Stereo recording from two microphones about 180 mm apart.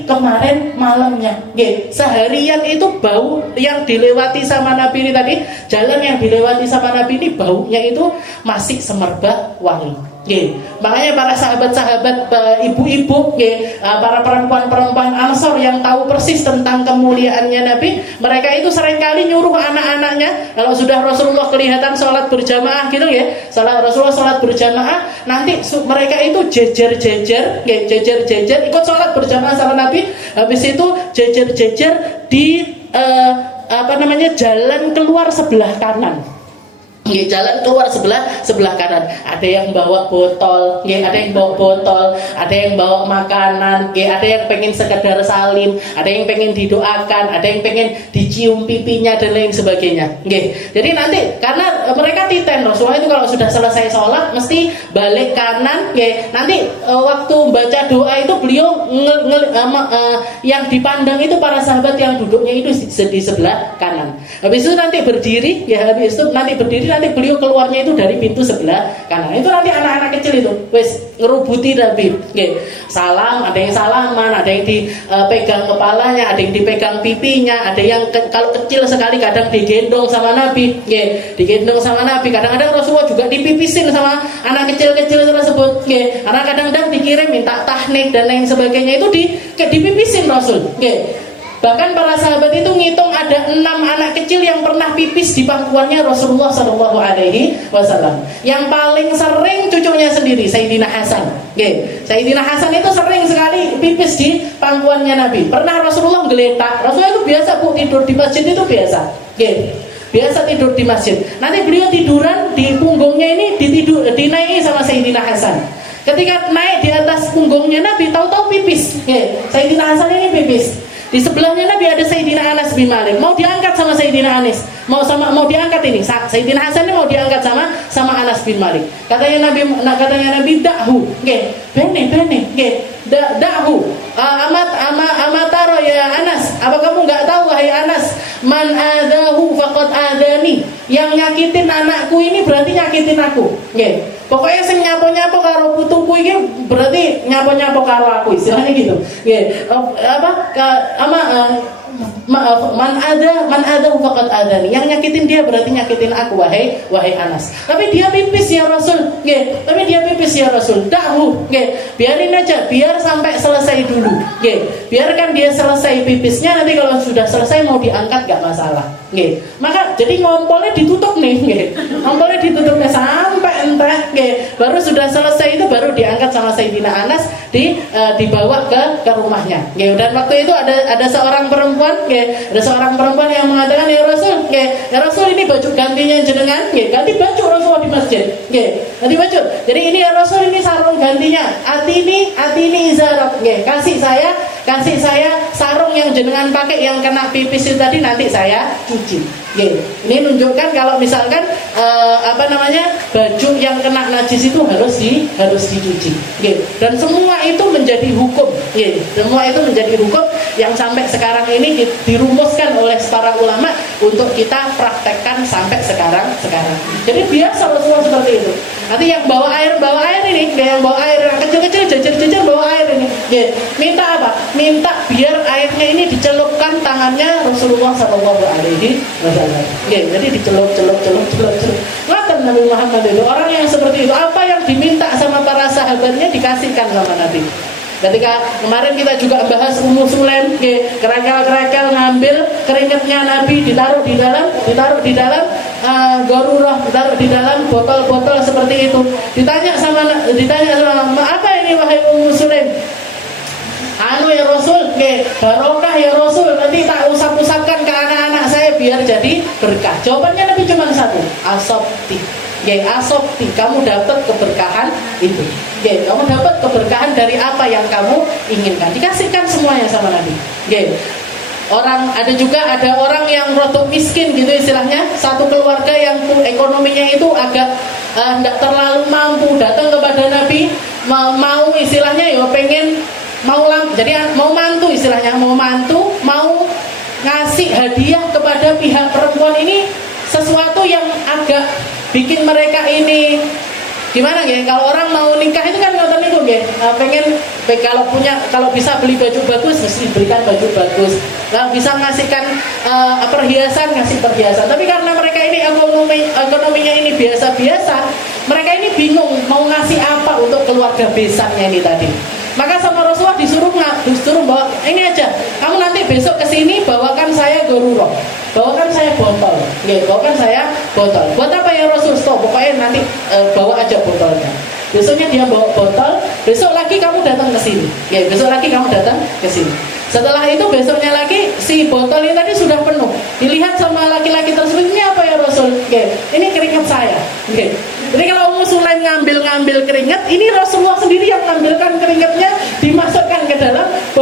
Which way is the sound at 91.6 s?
50° left (ahead or behind).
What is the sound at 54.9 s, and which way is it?
A man's voice, 45° left (ahead or behind).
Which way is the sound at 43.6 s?
45° left (ahead or behind).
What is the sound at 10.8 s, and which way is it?
A woman's voice, 50° left (ahead or behind).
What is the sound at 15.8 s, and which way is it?
A woman's voice, 45° left (ahead or behind).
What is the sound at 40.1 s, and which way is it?
A woman's voice, 45° left (ahead or behind).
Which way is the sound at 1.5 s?
50° left (ahead or behind).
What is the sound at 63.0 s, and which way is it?
A man's voice, 45° left (ahead or behind).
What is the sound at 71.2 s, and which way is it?
A woman's voice, 50° left (ahead or behind).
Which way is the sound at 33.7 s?
40° left (ahead or behind).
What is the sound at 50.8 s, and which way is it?
A man's voice, 45° left (ahead or behind).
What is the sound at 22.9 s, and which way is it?
A woman's voice, 50° left (ahead or behind).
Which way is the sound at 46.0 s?
45° left (ahead or behind).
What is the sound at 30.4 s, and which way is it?
A woman's voice, 50° left (ahead or behind).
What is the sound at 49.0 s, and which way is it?
A man's voice, 45° left (ahead or behind).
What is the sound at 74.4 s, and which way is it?
A woman's voice, 50° left (ahead or behind).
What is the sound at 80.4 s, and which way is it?
A woman's voice, 45° left (ahead or behind).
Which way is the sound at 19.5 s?
50° left (ahead or behind).